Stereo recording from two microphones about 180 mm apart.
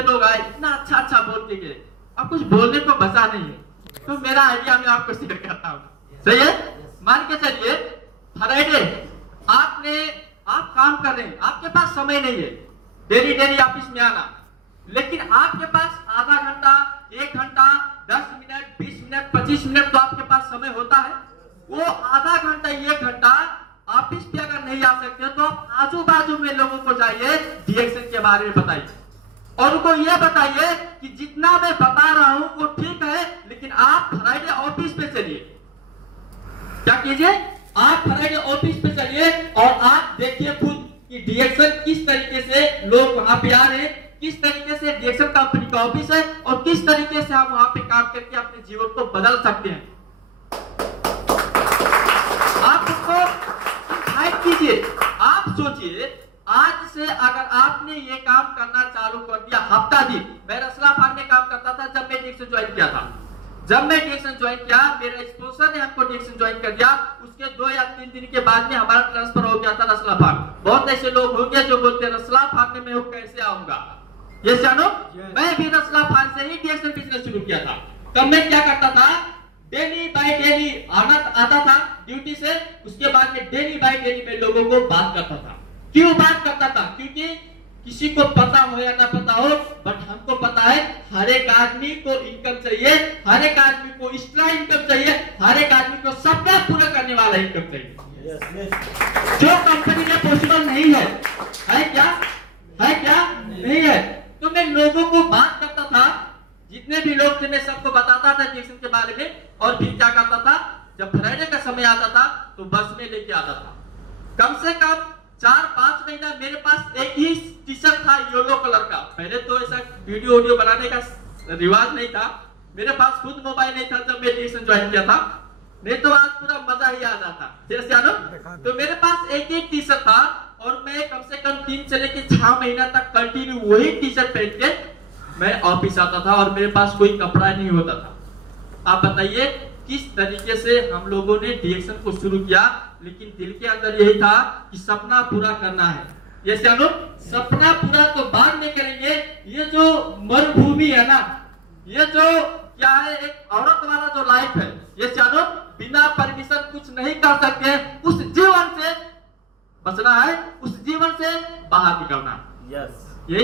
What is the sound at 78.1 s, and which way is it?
Speech, 40° left (ahead or behind).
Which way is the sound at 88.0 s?
40° left (ahead or behind).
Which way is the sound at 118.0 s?
45° left (ahead or behind).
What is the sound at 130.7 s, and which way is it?
A man's voice, 45° left (ahead or behind).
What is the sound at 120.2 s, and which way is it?
A man's voice, 45° left (ahead or behind).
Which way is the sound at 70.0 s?
55° left (ahead or behind).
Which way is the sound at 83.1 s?
40° left (ahead or behind).